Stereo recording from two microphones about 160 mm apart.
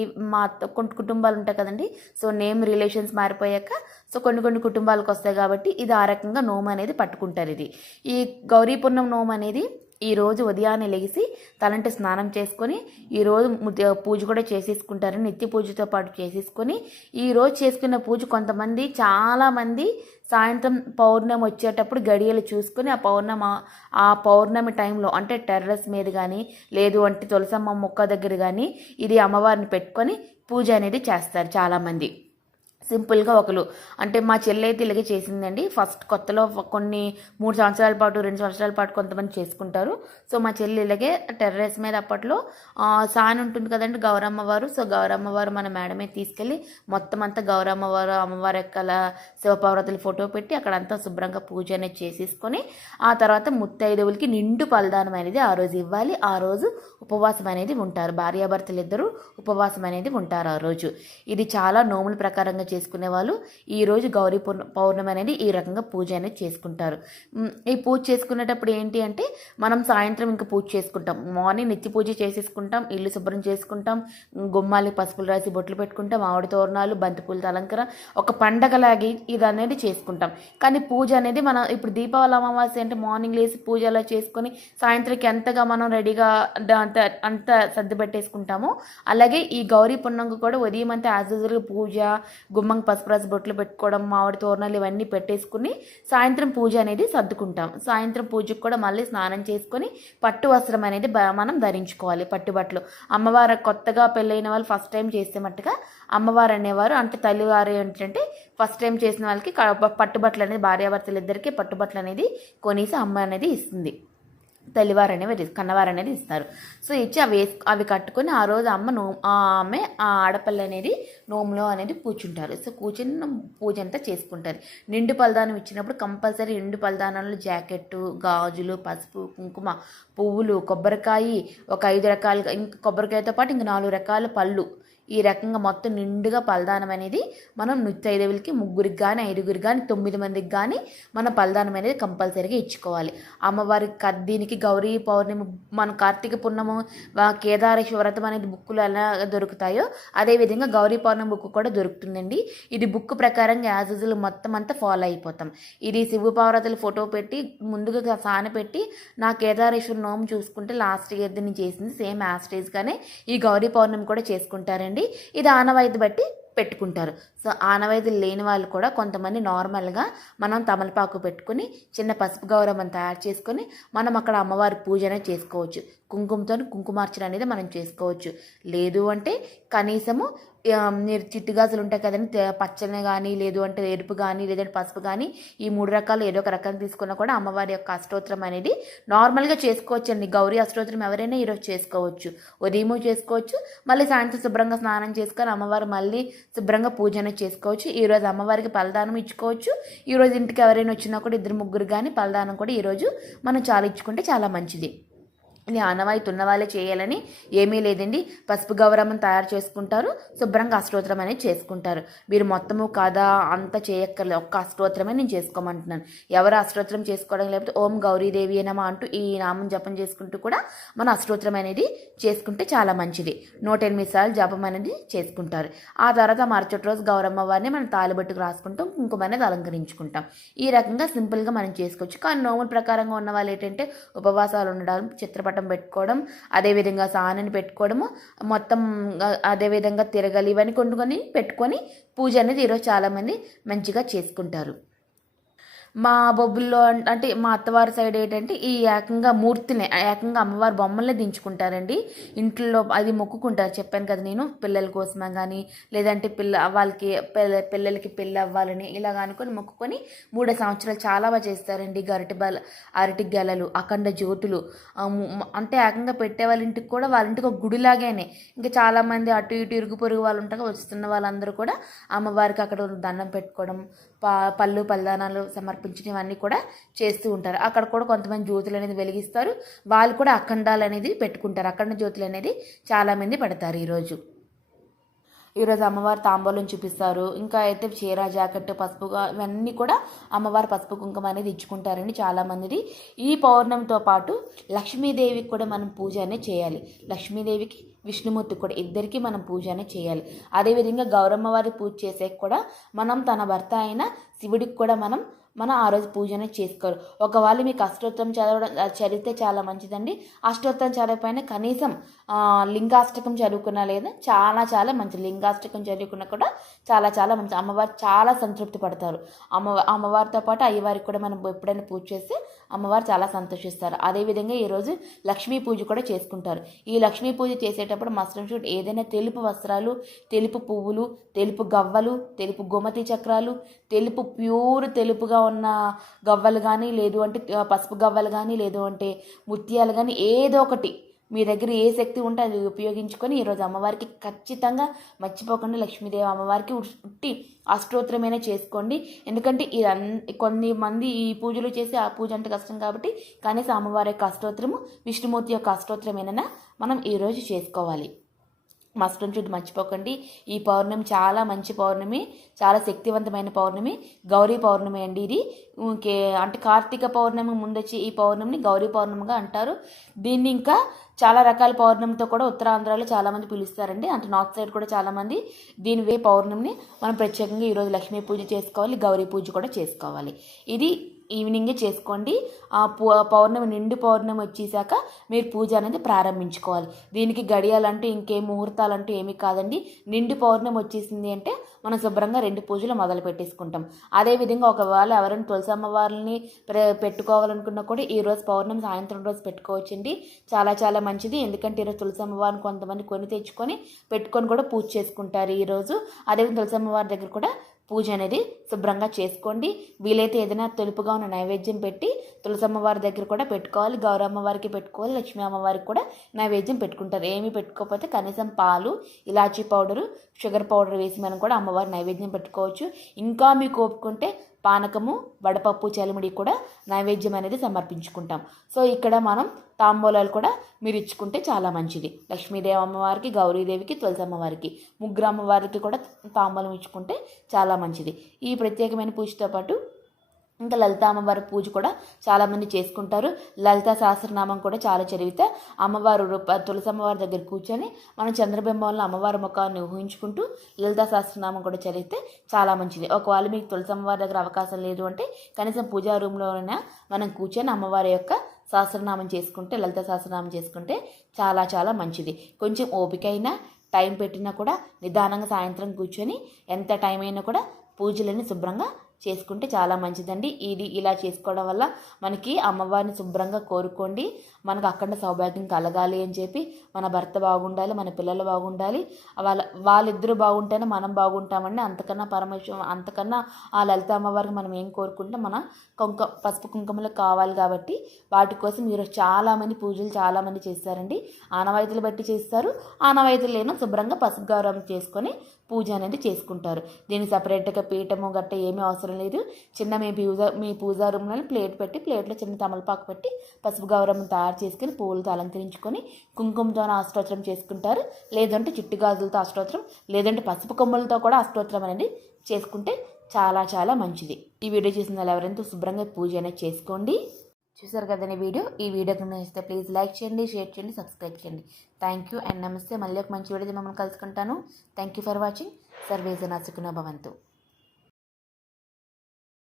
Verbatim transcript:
మా కొన్ని కుటుంబాలు ఉంటాయి కదండి, సో నేమ్ రిలేషన్స్ మారిపోయాక సో కొన్ని కొన్ని కుటుంబాలకు వస్తాయి కాబట్టి ఇది ఆ రకంగా నోము అనేది పట్టుకుంటారు. ఇది ఈ గౌరీ పూర్ణం నోము అనేది ఈరోజు ఉదయాన్నే లెగిసి తలంటి స్నానం చేసుకొని ఈరోజు పూజ కూడా చేసేసుకుంటారు. నిత్య పూజతో పాటు చేసేసుకొని ఈరోజు చేసుకున్న పూజ కొంతమంది చాలామంది సాయంత్రం పౌర్ణమి వచ్చేటప్పుడు గడియలు చూసుకొని ఆ పౌర్ణమి ఆ పౌర్ణమి టైంలో అంటే టెర్రస్ మీద కానీ లేదు అంటే తులసమ్మ మొక్క దగ్గర కానీ ఇది అమ్మవారిని పెట్టుకొని పూజ అనేది చేస్తారు చాలామంది. సింపుల్గా ఒకరు అంటే మా చెల్లి అయితే ఇలాగే చేసిందండి. ఫస్ట్ కొత్తలో కొన్ని మూడు సంవత్సరాల పాటు రెండు సంవత్సరాల పాటు కొంతమంది చేసుకుంటారు. సో మా చెల్లి ఇలాగే టెర్రస్ మీద అప్పట్లో సాన్ ఉంటుంది కదండి గౌరమ్మవారు, సో గౌరమ్మవారు మన మేడమే తీసుకెళ్ళి మొత్తం అంతా గౌరమ్మవారు అమ్మవారి ఎక్కల శివపార్వతుల ఫోటో పెట్టి అక్కడంతా శుభ్రంగా పూజ అనేది చేసేసుకొని ఆ తర్వాత ముత్తైదువులకి నిండు పలదానం అనేది ఆ రోజు ఇవ్వాలి. ఆ రోజు ఉపవాసం అనేది ఉంటారు, భార్యాభర్తలు ఇద్దరు ఉపవాసం అనేది ఉంటారు ఆ రోజు. ఇది చాలా నోముల ప్రకారంగా చేసుకునే వాళ్ళు ఈరోజు గౌరీ పౌర్ణమి అనేది ఈ రకంగా పూజ అనేది చేసుకుంటారు. ఈ పూజ చేసుకునేటప్పుడు ఏంటి అంటే మనం సాయంత్రం ఇంకా పూజ చేసుకుంటాం, మార్నింగ్ నిత్య పూజ చేసేసుకుంటాం, ఇల్లు శుభ్రం చేసుకుంటాం, గుమ్మాలకి పసుపులు రాసి బొట్లు పెట్టుకుంటాం, ఆవిడ తోరణాలు బంతిపూలతో అలంకరణ ఒక పండగలాగి ఇది అనేది చేసుకుంటాం. కానీ పూజ అనేది మనం ఇప్పుడు దీపావళి అమావాస్య అంటే మార్నింగ్ లేసి పూజ అలా చేసుకొని సాయంత్రంకి ఎంతగా మనం రెడీగా అంత అంత సర్ది పెట్టేసుకుంటామో అలాగే ఈ గౌరీ పున్నంకు కూడా ఉదయం అంతా యాజ్ యూజువల్గా పూజ గుమ్మంకి పసుపు రాసి బొట్లు పెట్టుకోవడం మామిడి తోరణాలు ఇవన్నీ పెట్టేసుకుని సాయంత్రం పూజ అనేది సర్దుకుంటాం. సాయంత్రం పూజకు కూడా మళ్ళీ స్నానం చేసుకొని పట్టు వస్త్రం అనేది మనం ధరించుకోవాలి. పట్టుబట్టలు అమ్మవారు కొత్తగా పెళ్ళైన వాళ్ళు ఫస్ట్ టైం చేస్తే మట్టుగా అమ్మవారు అనేవారు అంటే తల్లివారు ఏంటంటే ఫస్ట్ టైం చేసిన వాళ్ళకి పట్టుబట్టలు అనేది భార్యాభర్తలు ఇద్దరికి పట్టుబట్టలు అనేది కొనేసి అమ్మ అనేది ఇస్తుంది, తల్లివారు అనేవి కన్నవారు అనేది ఇస్తారు. సో ఇచ్చి అవి వేసు అవి కట్టుకొని ఆ రోజు అమ్మ నో ఆమె ఆ ఆడపల్లి అనేది నోములో అనేది కూర్చుంటారు. సో కూర్చుని పూజ అంతా చేసుకుంటారు. నిండు పలదానం ఇచ్చినప్పుడు కంపల్సరీ నిండు పలదానంలో జాకెట్టు, గాజులు, పసుపు, కుంకుమ, పువ్వులు, కొబ్బరికాయ ఒక ఐదు రకాలుగా ఇంకా కొబ్బరికాయతో పాటు ఇంక నాలుగు రకాల పళ్ళు ఈ రకంగా మొత్తం నిండుగా పలదానం అనేది మనం ముత్తైదువులకి ముగ్గురికి కానీ ఐదుగురికి కానీ తొమ్మిది మందికి కానీ మన పలదానం అనేది కంపల్సరీగా ఇచ్చుకోవాలి. అమ్మవారి దీనికి గౌరీ పౌర్ణమి మన కార్తీక పున్నము కేదారేశ్వర వ్రతం అనేది బుక్కులు ఎలా దొరుకుతాయో అదేవిధంగా గౌరీ పౌర్ణమి బుక్ కూడా దొరుకుతుందండి. ఇది బుక్ ప్రకారంగా యాజ్ యూజువల్ మొత్తం అంతా ఫాలో అయిపోతాం. ఇది శివపార్వతుల ఫోటో పెట్టి ముందుగా సాన పెట్టి నా కేదారేశ్వర నోము చూసుకుంటే లాస్ట్ ఇయర్ నేను చేసింది సేమ్ యాస్టేజ్గానే ఈ గౌరీ పౌర్ణమి కూడా చేసుకుంటారండి. ఇది ఆనవాయితీ బట్టి పెట్టుకుంటారు. సో ఆనవాయితీలు లేని వాళ్ళు కూడా కొంతమంది నార్మల్గా మనం తమలపాకు పెట్టుకుని చిన్న పసుపు గౌరవం తయారు చేసుకొని మనం అక్కడ అమ్మవారి పూజనే చేసుకోవచ్చు. కుంకుమతో కుంకుమార్చన అనేది మనం చేసుకోవచ్చు. లేదు అంటే కనీసము మీరు చిట్టుగాజులు ఉంటాయి కదండి, పచ్చని కానీ లేదు అంటే ఎరుపు కానీ లేదంటే పసుపు కానీ ఈ మూడు రకాలు ఏదో ఒక రకం తీసుకున్నా కూడా అమ్మవారి యొక్క అష్టోత్తరం అనేది నార్మల్గా చేసుకోవచ్చు అండి. గౌరీ అష్టోత్తరం ఎవరైనా ఈరోజు చేసుకోవచ్చు, ఉదయము చేసుకోవచ్చు, మళ్ళీ సాయంత్రం శుభ్రంగా స్నానం చేసుకొని అమ్మవారు మళ్ళీ శుభ్రంగా పూజన చేసుకోవచ్చు. ఈరోజు అమ్మవారికి పలదానం ఇచ్చుకోవచ్చు. ఈరోజు ఇంటికి ఎవరైనా వచ్చినా కూడా ఇద్దరు ముగ్గురు కానీ పలదానం కూడా ఈరోజు మనం చాలా ఇచ్చుకుంటే చాలా మంచిది. ఇది ఆనవాయితీ ఉన్న వాళ్ళే చేయాలని ఏమీ లేదండి. పసుపు గౌరమ్మను తయారు చేసుకుంటారు, శుభ్రంగా అష్టోత్తరం అనేది చేసుకుంటారు. మీరు మొత్తము కాదా అంతా చేయక్కర్లేదు, ఒక్క అష్టోత్తరమే నేను చేసుకోమంటున్నాను. ఎవరు అష్టోత్తరం చేసుకోవడం లేకపోతే ఓం గౌరీదేవి నమః అంటూ ఈ నామం జపం చేసుకుంటూ కూడా మన అష్టోత్తరం అనేది చేసుకుంటే చాలా మంచిది. నూట ఎనిమిది సార్లు జపం అనేది చేసుకుంటారు. ఆ తర్వాత మరుసటి రోజు గౌరమ్మ వారిని మనం తాలిబొట్టుకు రాసుకుంటాం, కుంకుమ అనేది అలంకరించుకుంటాం. ఈ రకంగా సింపుల్గా మనం చేసుకోవచ్చు. కానీ నోముల ప్రకారంగా ఉన్న వాళ్ళు ఏంటంటే ఉపవాసాలు ఉండడం, చిత్రపటం పెట్టుకోవడం, అదేవిధంగా సానని పెట్టుకోవడము, మొత్తం అదేవిధంగా తిరగలి ఇవన్నీ కొనుక్కొని పెట్టుకొని పూజ అనేది ఈరోజు చాలామంది మంచిగా చేసుకుంటారు. మా బొబ్బుల్లో అంటే మా అత్తవారి సైడ్ ఏంటంటే ఈ ఏకంగా మూర్తిని ఏకంగా అమ్మవారి బొమ్మలనే దించుకుంటారండి. ఇంట్లో అది మొక్కుకుంటారు. చెప్పాను కదా నేను, పిల్లల కోసమే కానీ లేదంటే పిల్ల వాళ్ళకి పిల్ల పిల్లలకి పెళ్ళి అవ్వాలని ఇలా అనుకొని మొక్కుకొని మూడు సంవత్సరాలు చాలా బాగా చేస్తారండి. గరిటి బల అరటి గెలలు, అఖండ జ్యోతులు అంటే ఏకంగా పెట్టే వాళ్ళ ఇంటికి కూడా వాళ్ళ ఇంటికి ఒక గుడిలాగానే ఇంకా చాలామంది అటు ఇటు ఇరుగు పొరుగు వాళ్ళు ఉంటారు. వస్తున్న వాళ్ళందరూ కూడా అమ్మవారికి అక్కడ దండం పెట్టుకోవడం, ప పళ్ళు పల్దానాలు సమర్పించినవన్నీ కూడా చేస్తూ ఉంటారు. అక్కడ కూడా కొంతమంది జ్యోతులు అనేది వెలిగిస్తారు. వాళ్ళు కూడా అఖండాలు అనేది పెట్టుకుంటారు. అఖండ జ్యోతులు అనేది చాలామంది పెడతారు ఈరోజు. ఈరోజు అమ్మవారు తాంబూలం చూపిస్తారు. ఇంకా అయితే చీర జాకెట్ పసుపుగా ఇవన్నీ కూడా అమ్మవారు పసుపు కుంకుమ అనేది ఇచ్చుకుంటారండి చాలామంది. ఈ పౌర్ణమితో పాటు లక్ష్మీదేవికి కూడా మనం పూజ అనేది చేయాలి. లక్ష్మీదేవికి విష్ణుమూర్తికి కూడా ఇద్దరికి మనం పూజ అనేది చేయాలి. అదేవిధంగా గౌరమ్మవారి పూజ చేసేకి కూడా మనం తన భర్త అయిన శివుడికి కూడా మనం మనం ఆ రోజు పూజ అనేది చేసుకోవాలి. ఒకవేళ మీకు అష్టోత్తరం చదవడం చదివితే చాలా మంచిదండి. అష్టోత్తరం చదవకపోయినా కనీసం లింగాష్టకం చదువుకున్నా లేదా చాలా చాలా మంచి లింగాష్టకం చదువుకున్నా కూడా చాలా చాలా మంచి. అమ్మవారు చాలా సంతృప్తి పడతారు. అమ్మ అమ్మవారితో పాటు అయ్యవారికి కూడా మనం ఎప్పుడైనా పూజ చేస్తే అమ్మవారు చాలా సంతోషిస్తారు. అదేవిధంగా ఈరోజు లక్ష్మీ పూజ కూడా చేసుకుంటారు. ఈ లక్ష్మీ పూజ చేసేటప్పుడు మస్టం షూట్ ఏదైనా తెలుపు వస్త్రాలు, తెలుపు పువ్వులు, తెలుపు గవ్వలు, తెలుపు గోమతి చక్రాలు, తెలుపు ప్యూర్ తెలుపుగా ఉన్న గవ్వలు కానీ, లేదు అంటే పసుపు గవ్వలు కానీ, లేదు అంటే ముత్యాలు కానీ, ఏదో ఒకటి మీ దగ్గర ఏ శక్తి ఉంటే అది ఉపయోగించుకొని ఈరోజు అమ్మవారికి ఖచ్చితంగా మర్చిపోకుండా లక్ష్మీదేవి అమ్మవారికి ఉట్టి అష్టోత్తరమైనా చేసుకోండి. ఎందుకంటే ఇది కొన్ని మంది ఈ పూజలు చేసి ఆ పూజ అంటే కష్టం కాబట్టి కనీసం అమ్మవారి యొక్క అష్టోత్తరము, విష్ణుమూర్తి యొక్క అష్టోత్తరమైనా మనం ఈరోజు చేసుకోవాలి. మస్ట్ చూడు మర్చిపోకండి. ఈ పౌర్ణమి చాలా మంచి పౌర్ణమి, చాలా శక్తివంతమైన పౌర్ణమి, గౌరీ పౌర్ణమి అండి ఇది. ఇంకే అంటే కార్తీక పౌర్ణమి ముందొచ్చి ఈ పౌర్ణమిని గౌరీ పౌర్ణమిగా అంటారు. దీన్ని ఇంకా చాలా రకాల పౌర్ణమితో కూడా ఉత్తరాంధ్రలో చాలామంది పిలుస్తారండి. అంటే నార్త్ సైడ్ కూడా చాలామంది దీని వే పౌర్ణమిని మనం ప్రత్యేకంగా ఈరోజు లక్ష్మీ పూజ చేసుకోవాలి, గౌరీ పూజ కూడా చేసుకోవాలి. ఇది ఈవినింగే చేసుకోండి. ఆ పౌర్ణమి నిండు పౌర్ణమి వచ్చేసాక మీరు పూజ అనేది ప్రారంభించుకోవాలి. దీనికి గడియాలంటూ ఇంకేం ముహూర్తాలంటూ ఏమీ కాదండి. నిండు పౌర్ణమి వచ్చేసింది అంటే మనం శుభ్రంగా రెండు పూజలు మొదలు పెట్టేసుకుంటాం. అదేవిధంగా ఒకవేళ ఎవరైనా తులసి అమ్మవారిని పెట్టుకోవాలనుకున్నా కూడా ఈరోజు పౌర్ణమి సాయంత్రం రోజు పెట్టుకోవచ్చండి. చాలా చాలా మంచిది. ఎందుకంటే ఈరోజు తులసి అమ్మవారిని కొంతమంది కొని తెచ్చుకొని పెట్టుకొని కూడా పూజ చేసుకుంటారు ఈరోజు. అదేవిధంగా తులసి అమ్మవారి దగ్గర కూడా పూజ అనేది శుభ్రంగా చేసుకోండి. వీలైతే ఏదైనా తెలుపుగా ఉన్న నైవేద్యం పెట్టి తులసమ్మ వారి దగ్గర కూడా పెట్టుకోవాలి, గౌరమ్మ వారికి పెట్టుకోవాలి, లక్ష్మీ అమ్మవారికి కూడా నైవేద్యం పెట్టుకుంటారు. ఏమీ పెట్టుకోకపోతే కనీసం పాలు, ఇలాచీ పౌడరు, షుగర్ పౌడర్ వేసి మనం కూడా అమ్మవారి నైవేద్యం పెట్టుకోవచ్చు. ఇంకా మీకు ఓపుకుంటే పానకము, వడపప్పు, చలిమిడి కూడా నైవేద్యం అనేది సమర్పించుకుంటాం. సో ఇక్కడ మనం తాంబూలాలు కూడా మీరు ఇచ్చుకుంటే చాలా మంచిది. లక్ష్మీదేవి అమ్మవారికి, గౌరీదేవికి, తులసి అమ్మవారికి, ముగ్గురు అమ్మవారికి కూడా తాంబూలం ఇచ్చుకుంటే చాలా మంచిది. ఈ ప్రత్యేకమైన పూజతో పాటు ఇంకా లలిత అమ్మవారి పూజ కూడా చాలామంది చేసుకుంటారు. లలిత సహస్రనామం కూడా చాలా చదివితే అమ్మవారు తులసి అమ్మవారి దగ్గర కూర్చొని మనం చంద్రబింబంలో అమ్మవారి ముఖాన్ని ఊహించుకుంటూ లలిత సహస్రనామం కూడా చదివితే చాలా మంచిది. ఒకవేళ మీకు తులసి అమ్మవారి దగ్గర అవకాశం లేదు అంటే కనీసం పూజా రూమ్లోనైనా మనం కూర్చొని అమ్మవారి యొక్క సహస్రనామం చేసుకుంటే, లలిత సహస్రనామం చేసుకుంటే చాలా చాలా మంచిది. కొంచెం ఓపిక అయినా టైం పెట్టినా కూడా నిదానంగా సాయంత్రం కూర్చొని ఎంత టైం అయినా కూడా పూజలని శుభ్రంగా చేసుకుంటే చాలా మంచిదండి. ఇది ఇలా చేసుకోవడం వల్ల మనకి అమ్మవారిని శుభ్రంగా కోరుకోండి. మనకు అక్కడ సౌభాగ్యం కలగాలి అని చెప్పి మన భర్త బాగుండాలి, మన పిల్లలు బాగుండాలి, వాళ్ళ వాళ్ళిద్దరూ బాగుంటేనే మనం బాగుంటామండి. అంతకన్నా పరమేశ్వరం అంతకన్నా ఆ లలిత అమ్మవారికి మనం ఏం కోరుకుంటే మన కుంక పసుపు కుంకుమలు కావాలి. కాబట్టి వాటి కోసం ఈరోజు చాలామంది పూజలు చాలామంది చేస్తారండి. ఆనవాయితీలు బట్టి చేస్తారు, ఆనవాయితీలు లేనో శుభ్రంగా పసుపు గౌరవం చేసుకొని పూజ అనేది చేసుకుంటారు. దీన్ని సపరేట్గా పీఠము గట్ట ఏమీ అవసరం లేదు. చిన్న మీ పూజ మీ పూజా రూమ్లో ప్లేట్ పెట్టి ప్లేట్లో చిన్న తమలపాకు పెట్టి పసుపు గౌరవం తయారు చేసుకుని పువ్వులతో అలంకరించుకొని కుంకుమతో అష్టోత్తరం చేసుకుంటారు. లేదంటే చిట్టు గాజులతో అష్టోత్తరం, లేదంటే పసుపు కొమ్మలతో కూడా అష్టోత్తరం అనేది చేసుకుంటే చాలా చాలా మంచిది. ఈ వీడియో చూసిన వాళ్ళు ఎవరైనా శుభ్రంగా పూజ అనేది చేసుకోండి. చూసారు కదండి వీడియో. ఈ వీడియో కనుక నచ్చితే ప్లీజ్ లైక్ చేయండి, షేర్ చేయండి, సబ్స్క్రైబ్ చేయండి. థ్యాంక్ యూ అండ్ నమస్తే. మళ్ళీ ఒక మంచి వీడియో మిమ్మల్ని కలుసుకుంటాను. Thank you for watching. Survey జనా సుఖినో భవంతు.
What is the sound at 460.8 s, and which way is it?
A woman's voice, 35° right (ahead or behind).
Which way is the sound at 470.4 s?
40° right (ahead or behind).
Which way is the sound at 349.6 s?
Centre (ahead or behind).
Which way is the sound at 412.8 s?
40° right (ahead or behind).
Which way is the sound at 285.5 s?
15° left (ahead or behind).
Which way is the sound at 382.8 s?
Centre (ahead or behind).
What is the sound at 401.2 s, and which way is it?
Speech, 40° right (ahead or behind).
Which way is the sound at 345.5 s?
Centre (ahead or behind).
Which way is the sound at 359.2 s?
Centre (ahead or behind).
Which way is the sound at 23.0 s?
10° right (ahead or behind).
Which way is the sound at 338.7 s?
5° left (ahead or behind).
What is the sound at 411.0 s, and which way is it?
Speech, 35° right (ahead or behind).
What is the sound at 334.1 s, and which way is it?
A woman's voice, centre (ahead or behind).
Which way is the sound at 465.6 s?
40° right (ahead or behind).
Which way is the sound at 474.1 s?
40° right (ahead or behind).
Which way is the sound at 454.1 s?
40° right (ahead or behind).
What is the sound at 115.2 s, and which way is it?
Speech, 5° right (ahead or behind).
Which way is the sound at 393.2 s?
35° right (ahead or behind).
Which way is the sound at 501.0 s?
40° right (ahead or behind).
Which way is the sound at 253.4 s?
Centre (ahead or behind).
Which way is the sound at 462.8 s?
Centre (ahead or behind).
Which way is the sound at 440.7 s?
40° right (ahead or behind).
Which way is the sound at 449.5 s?
40° right (ahead or behind).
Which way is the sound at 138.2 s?
Centre (ahead or behind).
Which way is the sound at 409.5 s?
40° right (ahead or behind).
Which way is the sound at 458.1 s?
40° right (ahead or behind).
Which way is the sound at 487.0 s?
40° right (ahead or behind).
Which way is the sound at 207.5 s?
Centre (ahead or behind).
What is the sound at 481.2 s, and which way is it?
A woman's voice, 40° right (ahead or behind).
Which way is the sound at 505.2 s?
40° right (ahead or behind).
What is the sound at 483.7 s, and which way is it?
A woman's voice, 40° right (ahead or behind).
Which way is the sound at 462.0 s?
40° right (ahead or behind).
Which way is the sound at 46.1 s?
5° right (ahead or behind).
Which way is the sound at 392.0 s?
Centre (ahead or behind).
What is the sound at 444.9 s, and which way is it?
Speech, 40° right (ahead or behind).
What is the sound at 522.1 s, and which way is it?
A woman's voice, 20° right (ahead or behind).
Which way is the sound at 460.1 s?
40° right (ahead or behind).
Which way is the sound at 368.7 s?
35° right (ahead or behind).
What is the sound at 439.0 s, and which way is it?
Speech, 40° right (ahead or behind).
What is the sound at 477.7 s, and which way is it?
A woman's voice, 40° right (ahead or behind).